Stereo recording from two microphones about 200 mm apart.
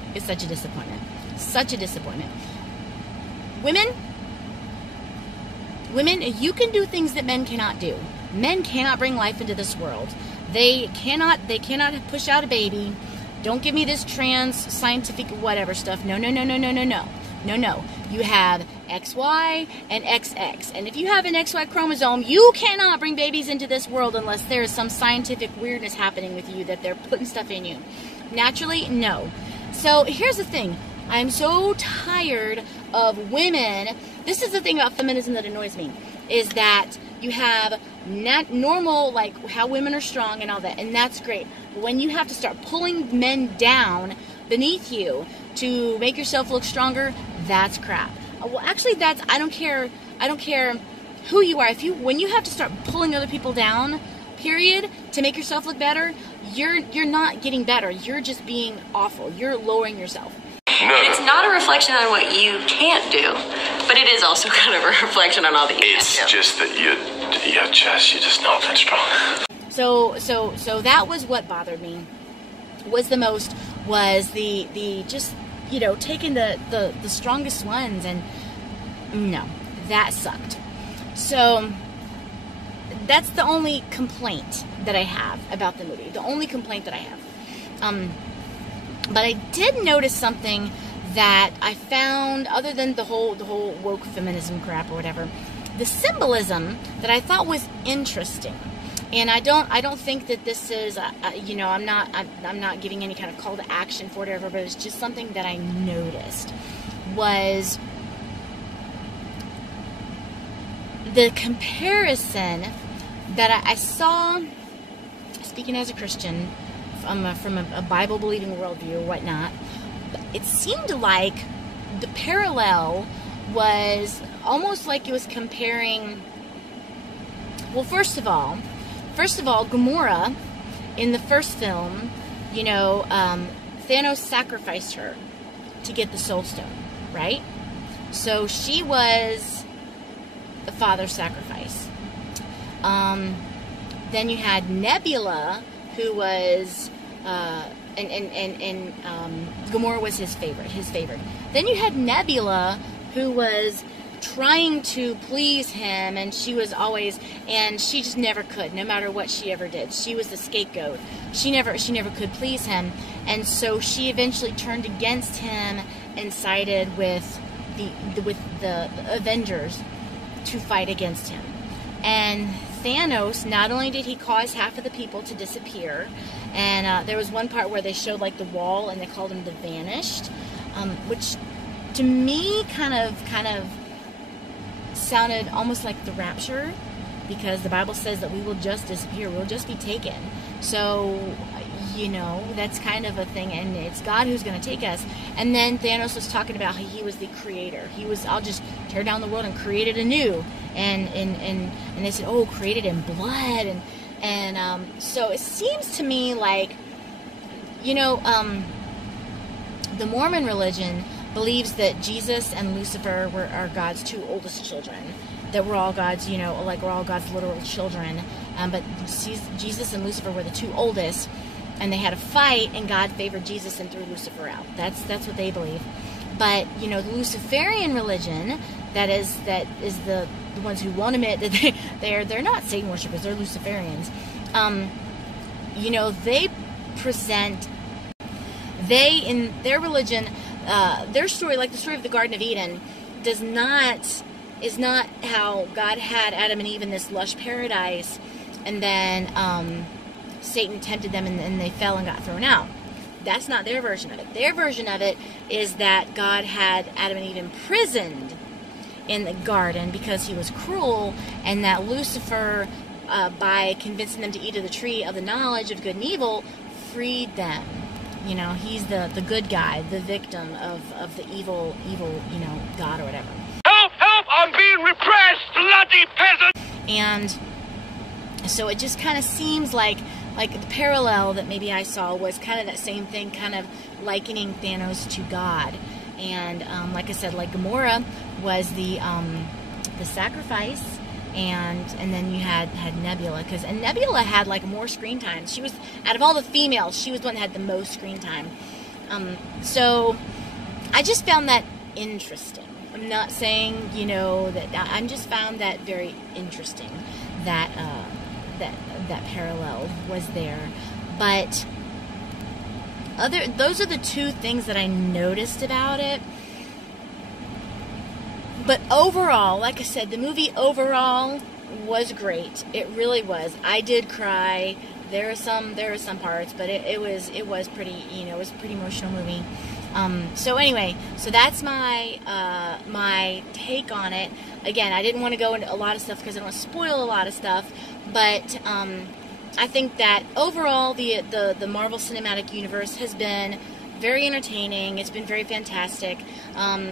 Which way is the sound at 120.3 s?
Centre (ahead or behind).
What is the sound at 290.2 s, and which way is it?
A woman's voice, 5° left (ahead or behind).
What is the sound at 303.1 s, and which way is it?
Speech, centre (ahead or behind).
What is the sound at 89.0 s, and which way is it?
A woman's voice, centre (ahead or behind).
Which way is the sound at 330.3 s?
Centre (ahead or behind).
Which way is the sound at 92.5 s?
Centre (ahead or behind).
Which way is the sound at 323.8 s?
Centre (ahead or behind).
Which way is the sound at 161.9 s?
Centre (ahead or behind).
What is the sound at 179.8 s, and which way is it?
A woman's voice, centre (ahead or behind).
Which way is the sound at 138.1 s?
Centre (ahead or behind).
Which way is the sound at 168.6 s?
5° left (ahead or behind).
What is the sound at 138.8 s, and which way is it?
A woman's voice, centre (ahead or behind).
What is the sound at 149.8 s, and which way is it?
Speech, 5° left (ahead or behind).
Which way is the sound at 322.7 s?
Centre (ahead or behind).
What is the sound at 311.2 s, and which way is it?
A woman's voice, 5° left (ahead or behind).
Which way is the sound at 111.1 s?
Centre (ahead or behind).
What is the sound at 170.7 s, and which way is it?
A woman's voice, centre (ahead or behind).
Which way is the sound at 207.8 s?
Centre (ahead or behind).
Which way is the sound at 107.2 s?
Centre (ahead or behind).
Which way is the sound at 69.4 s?
Centre (ahead or behind).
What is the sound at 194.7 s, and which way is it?
A woman's voice, centre (ahead or behind).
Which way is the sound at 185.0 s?
Centre (ahead or behind).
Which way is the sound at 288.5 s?
5° left (ahead or behind).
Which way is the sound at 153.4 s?
10° left (ahead or behind).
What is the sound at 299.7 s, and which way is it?
Speech, centre (ahead or behind).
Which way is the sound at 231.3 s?
Centre (ahead or behind).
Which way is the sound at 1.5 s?
Centre (ahead or behind).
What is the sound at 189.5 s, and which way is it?
A woman's voice, centre (ahead or behind).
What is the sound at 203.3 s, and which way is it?
A woman's voice, centre (ahead or behind).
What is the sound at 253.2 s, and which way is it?
Speech, centre (ahead or behind).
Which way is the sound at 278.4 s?
Centre (ahead or behind).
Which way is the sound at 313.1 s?
Centre (ahead or behind).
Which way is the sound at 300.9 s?
Centre (ahead or behind).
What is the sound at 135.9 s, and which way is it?
Speech, centre (ahead or behind).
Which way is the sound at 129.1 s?
5° left (ahead or behind).